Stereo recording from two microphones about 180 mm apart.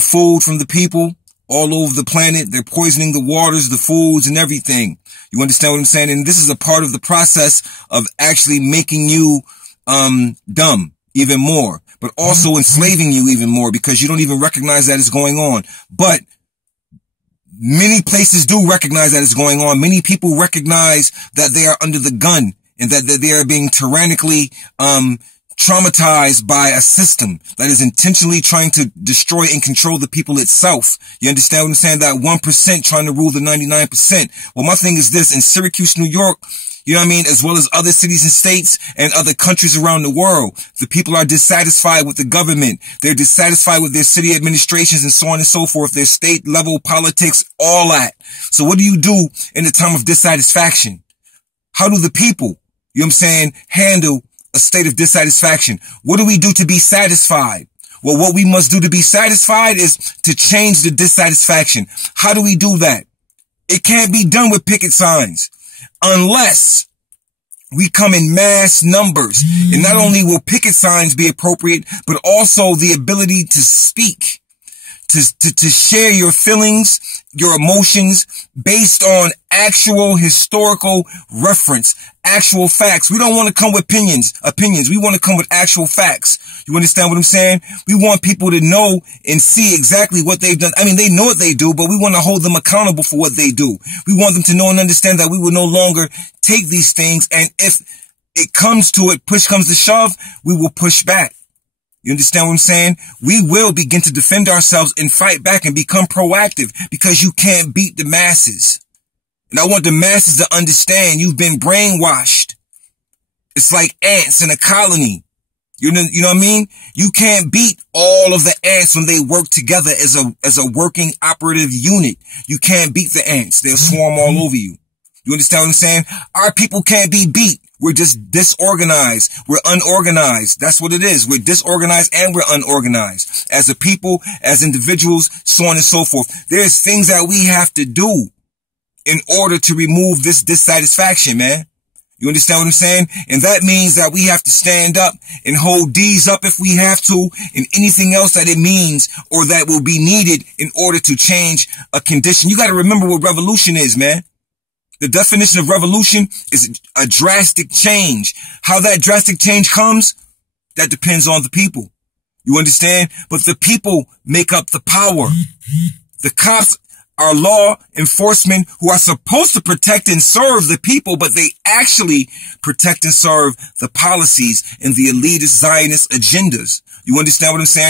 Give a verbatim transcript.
food from the people all over the planet. They're poisoning the waters, the foods, and everything. You understand what I'm saying? And this is a part of the process of actually making you um dumb even more, but also enslaving you even more because you don't even recognize that it's going on. But many places do recognize that it's going on. Many people recognize that they are under the gun and that, that they are being tyrannically um traumatized by a system that is intentionally trying to destroy and control the people itself. You understand what I'm saying? That one percent trying to rule the ninety-nine percent. Well, my thing is this, in Syracuse, New York, you know what I mean, as well as other cities and states and other countries around the world, the people are dissatisfied with the government. They're dissatisfied with their city administrations and so on and so forth, their state level politics, all that. So what do you do in a time of dissatisfaction? How do the people, you know what I'm saying, handle a state of dissatisfaction? What do we do to be satisfied? Well, what we must do to be satisfied is to change the dissatisfaction. How do we do that? It can't be done with picket signs unless we come in mass numbers. And not only will picket signs be appropriate, but also the ability to speak, to, to, to share your feelings, your emotions based on actual historical reference, actual facts. We don't want to come with opinions, opinions. We want to come with actual facts. You understand what I'm saying? We want people to know and see exactly what they've done. I mean, they know what they do, but we want to hold them accountable for what they do. We want them to know and understand that we will no longer take these things. And if it comes to it, push comes to shove, we will push back. You understand what I'm saying? We will begin to defend ourselves and fight back and become proactive because you can't beat the masses. And I want the masses to understand you've been brainwashed. It's like ants in a colony. You know, you know what I mean? You can't beat all of the ants when they work together as a, as a working operative unit. You can't beat the ants. They'll swarm all over you. You understand what I'm saying? Our people can't be beat. We're just disorganized. We're unorganized. That's what it is. We're disorganized and we're unorganized. As a people, as individuals, so on and so forth. There's things that we have to do in order to remove this dissatisfaction, man. You understand what I'm saying? And that means that we have to stand up and hold D's up if we have to, and anything else that it means or that will be needed in order to change a condition. You got to remember what revolution is, man. The definition of revolution is a drastic change. How that drastic change comes, that depends on the people. You understand? But the people make up the power. The cops are law enforcement who are supposed to protect and serve the people, but they actually protect and serve the policies and the elitist Zionist agendas. You understand what I'm saying?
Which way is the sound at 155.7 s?
60° left (ahead or behind).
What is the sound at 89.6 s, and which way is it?
Speech, 60° left (ahead or behind).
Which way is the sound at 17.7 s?
60° left (ahead or behind).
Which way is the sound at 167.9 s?
60° left (ahead or behind).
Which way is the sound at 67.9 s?
60° left (ahead or behind).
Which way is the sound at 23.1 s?
60° left (ahead or behind).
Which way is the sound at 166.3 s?
60° left (ahead or behind).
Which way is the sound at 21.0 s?
55° left (ahead or behind).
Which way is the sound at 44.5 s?
60° left (ahead or behind).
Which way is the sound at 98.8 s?
60° left (ahead or behind).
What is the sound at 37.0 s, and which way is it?
Speech, 55° left (ahead or behind).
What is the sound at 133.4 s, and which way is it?
Speech, 60° left (ahead or behind).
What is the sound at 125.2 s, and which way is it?
Speech, 60° left (ahead or behind).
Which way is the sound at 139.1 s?
60° left (ahead or behind).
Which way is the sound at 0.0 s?
60° left (ahead or behind).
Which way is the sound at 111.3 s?
60° left (ahead or behind).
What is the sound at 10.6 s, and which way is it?
Speech, 55° left (ahead or behind).